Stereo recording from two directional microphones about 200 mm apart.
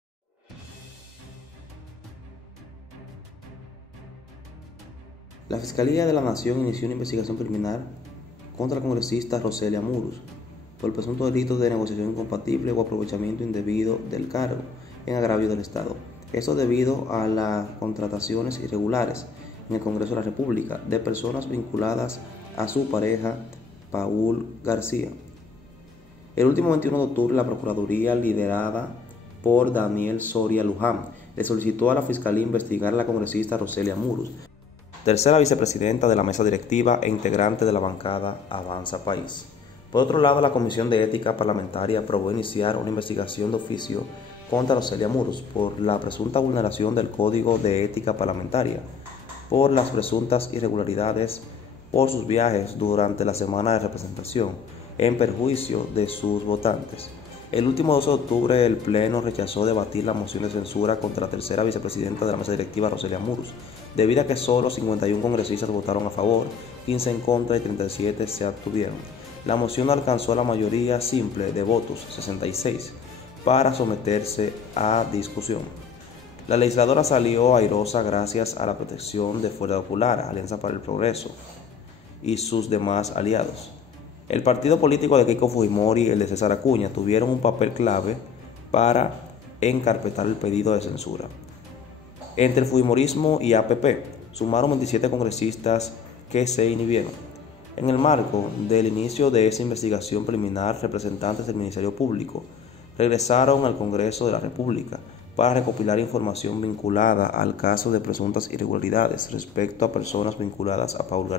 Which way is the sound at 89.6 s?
35° left (ahead or behind).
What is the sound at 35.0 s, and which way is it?
A man's voice, 35° left (ahead or behind).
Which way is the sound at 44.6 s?
20° left (ahead or behind).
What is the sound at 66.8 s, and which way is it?
A man's voice, 30° left (ahead or behind).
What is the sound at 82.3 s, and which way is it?
A man's voice, 30° left (ahead or behind).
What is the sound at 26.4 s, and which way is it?
A man's voice, 10° left (ahead or behind).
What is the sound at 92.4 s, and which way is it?
Speech, 35° left (ahead or behind).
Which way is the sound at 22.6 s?
15° left (ahead or behind).